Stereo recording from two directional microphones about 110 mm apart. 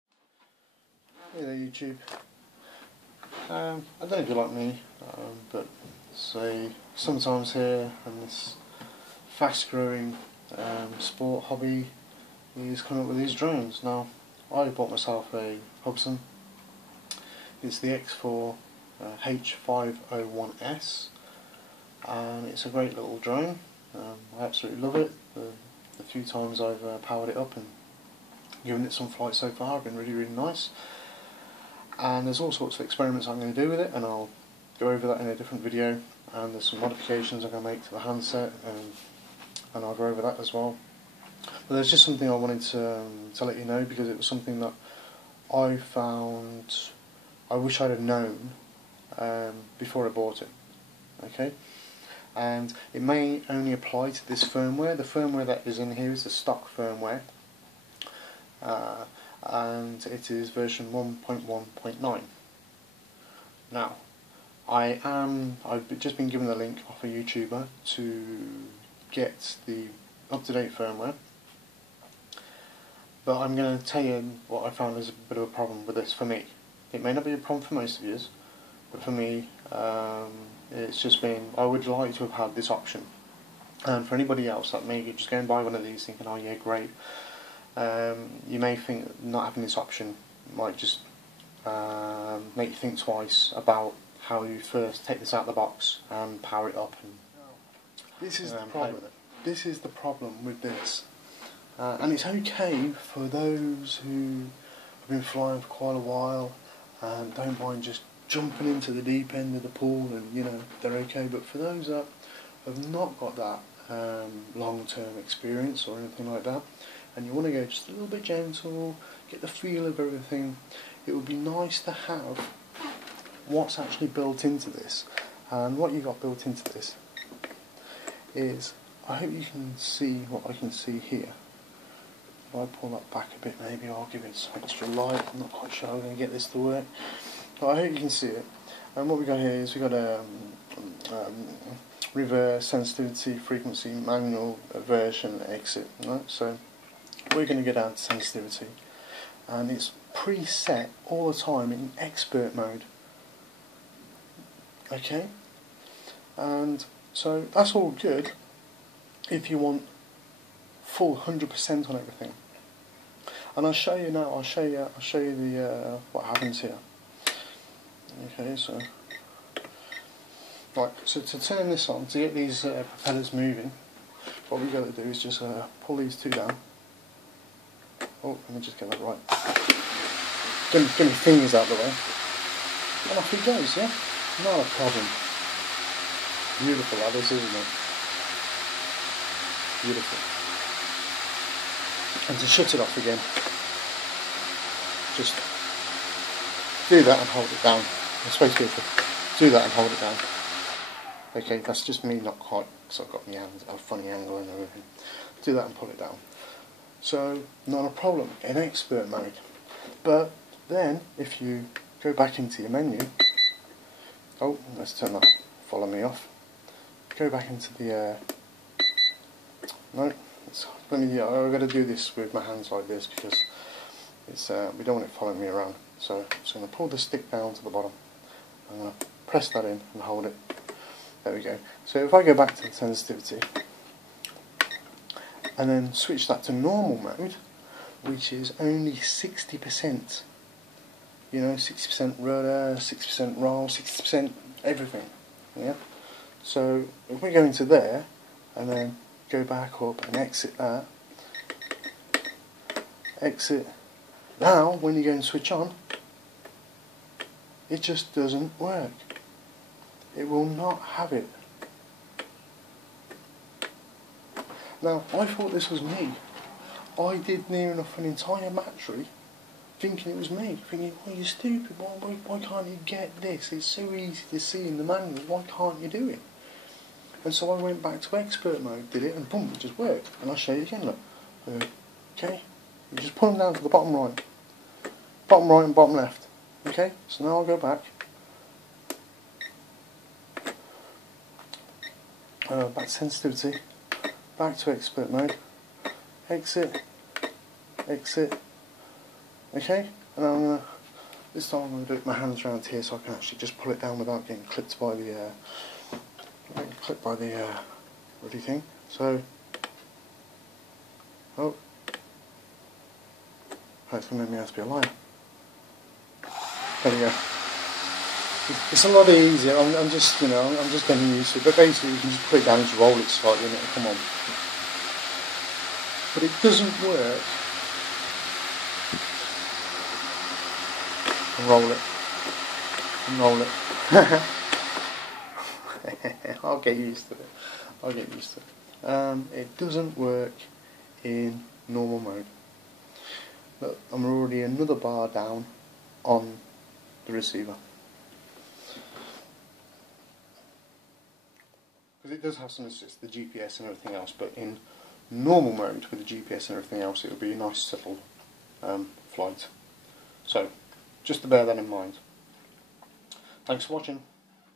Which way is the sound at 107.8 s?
40° right (ahead or behind).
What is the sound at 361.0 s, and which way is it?
Speech, 40° right (ahead or behind).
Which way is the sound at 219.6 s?
35° right (ahead or behind).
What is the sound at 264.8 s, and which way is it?
Speech, 50° right (ahead or behind).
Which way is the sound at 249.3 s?
35° right (ahead or behind).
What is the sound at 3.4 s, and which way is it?
Speech, 40° right (ahead or behind).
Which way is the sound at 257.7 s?
40° right (ahead or behind).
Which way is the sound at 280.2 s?
45° right (ahead or behind).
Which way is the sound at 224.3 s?
40° right (ahead or behind).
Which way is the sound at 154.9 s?
45° right (ahead or behind).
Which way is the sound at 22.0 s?
35° right (ahead or behind).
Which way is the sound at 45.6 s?
35° right (ahead or behind).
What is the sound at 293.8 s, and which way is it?
Cash register, 25° right (ahead or behind).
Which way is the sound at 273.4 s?
45° right (ahead or behind).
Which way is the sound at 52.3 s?
35° right (ahead or behind).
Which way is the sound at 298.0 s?
30° right (ahead or behind).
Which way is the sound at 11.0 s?
50° right (ahead or behind).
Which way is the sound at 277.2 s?
50° right (ahead or behind).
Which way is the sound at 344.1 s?
45° right (ahead or behind).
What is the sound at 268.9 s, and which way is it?
Speech, 60° right (ahead or behind).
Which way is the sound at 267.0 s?
50° right (ahead or behind).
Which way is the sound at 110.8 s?
70° right (ahead or behind).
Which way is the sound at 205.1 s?
40° right (ahead or behind).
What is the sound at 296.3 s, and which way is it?
Speech, 30° right (ahead or behind).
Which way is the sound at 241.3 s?
45° right (ahead or behind).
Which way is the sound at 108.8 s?
75° right (ahead or behind).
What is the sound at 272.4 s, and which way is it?
Speech, 55° right (ahead or behind).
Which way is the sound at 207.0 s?
40° right (ahead or behind).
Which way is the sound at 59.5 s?
40° right (ahead or behind).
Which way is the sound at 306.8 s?
30° right (ahead or behind).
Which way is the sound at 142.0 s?
50° right (ahead or behind).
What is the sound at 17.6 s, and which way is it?
Speech, 40° right (ahead or behind).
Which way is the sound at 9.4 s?
45° right (ahead or behind).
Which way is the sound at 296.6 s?
20° right (ahead or behind).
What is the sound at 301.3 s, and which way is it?
Speech, 45° right (ahead or behind).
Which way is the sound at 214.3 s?
35° right (ahead or behind).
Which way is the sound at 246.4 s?
45° right (ahead or behind).